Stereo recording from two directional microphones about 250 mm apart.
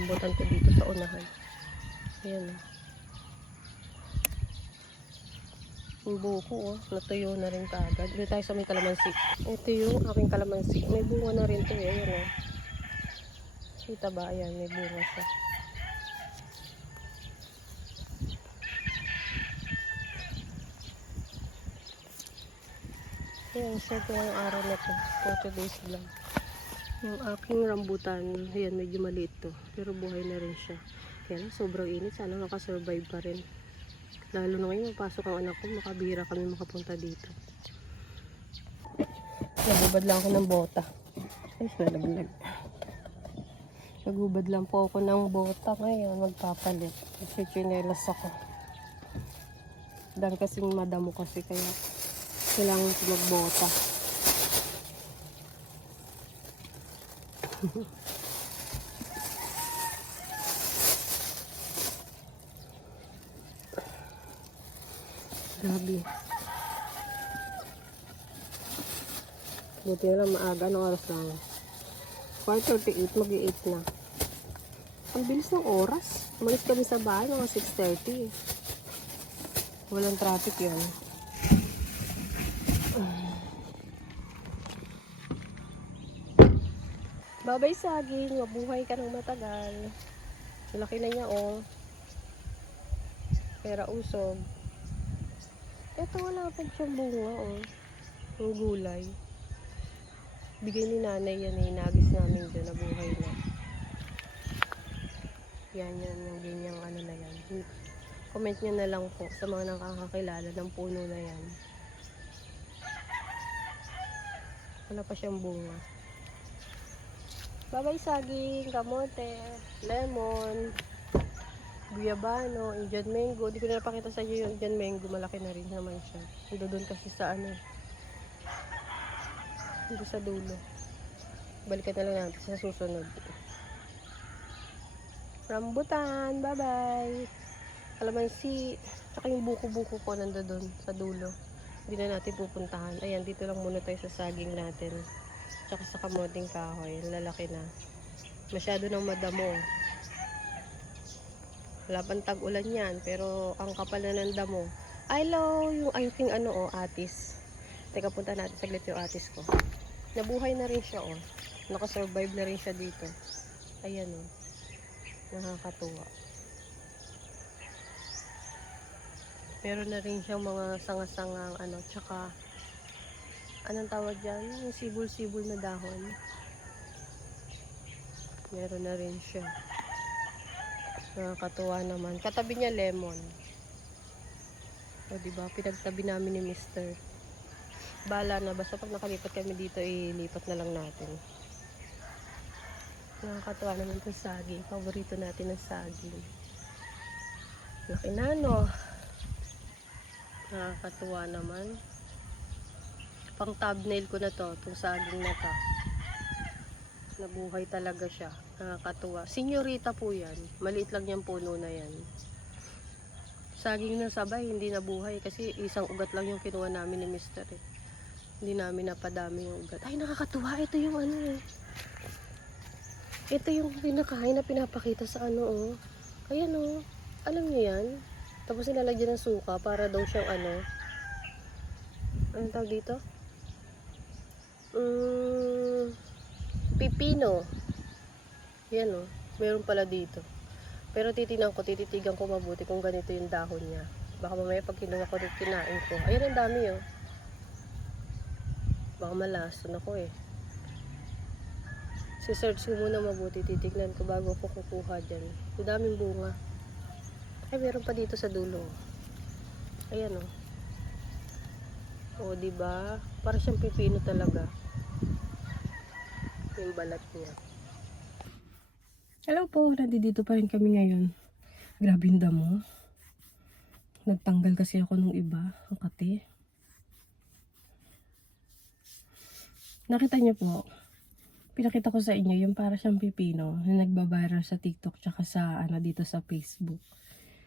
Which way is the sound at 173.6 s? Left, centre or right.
Centre.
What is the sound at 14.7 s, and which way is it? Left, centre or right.
Chicken, right.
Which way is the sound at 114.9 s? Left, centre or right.
Centre.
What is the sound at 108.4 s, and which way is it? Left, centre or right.
Speech, centre.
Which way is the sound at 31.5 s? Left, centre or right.
Centre.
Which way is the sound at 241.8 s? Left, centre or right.
Centre.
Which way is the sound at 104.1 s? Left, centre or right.
Centre.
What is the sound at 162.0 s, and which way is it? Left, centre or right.
Speech, centre.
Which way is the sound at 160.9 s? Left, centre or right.
Centre.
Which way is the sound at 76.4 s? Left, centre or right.
Centre.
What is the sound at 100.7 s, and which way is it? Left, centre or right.
Speech, centre.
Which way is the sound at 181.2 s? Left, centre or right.
Centre.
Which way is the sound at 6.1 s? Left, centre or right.
Centre.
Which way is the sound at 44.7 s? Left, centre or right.
Centre.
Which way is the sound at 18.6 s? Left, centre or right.
Right.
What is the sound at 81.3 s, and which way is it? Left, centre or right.
Livestock, left.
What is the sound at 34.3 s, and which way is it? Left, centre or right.
Speech, centre.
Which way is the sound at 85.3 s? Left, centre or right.
Left.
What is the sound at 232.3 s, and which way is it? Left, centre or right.
Speech, centre.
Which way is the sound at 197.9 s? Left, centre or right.
Centre.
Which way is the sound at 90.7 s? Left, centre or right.
Centre.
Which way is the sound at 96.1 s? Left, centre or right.
Centre.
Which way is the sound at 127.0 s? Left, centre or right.
Centre.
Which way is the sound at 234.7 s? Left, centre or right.
Centre.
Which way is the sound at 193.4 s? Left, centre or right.
Centre.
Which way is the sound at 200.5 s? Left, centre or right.
Centre.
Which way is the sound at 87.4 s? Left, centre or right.
Centre.